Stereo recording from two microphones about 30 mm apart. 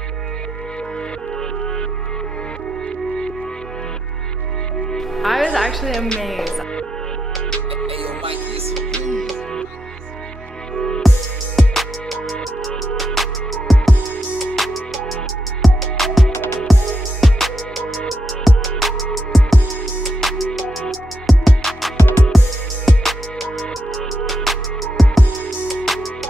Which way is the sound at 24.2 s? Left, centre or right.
Centre.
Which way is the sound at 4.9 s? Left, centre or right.
Centre.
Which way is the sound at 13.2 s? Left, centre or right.
Centre.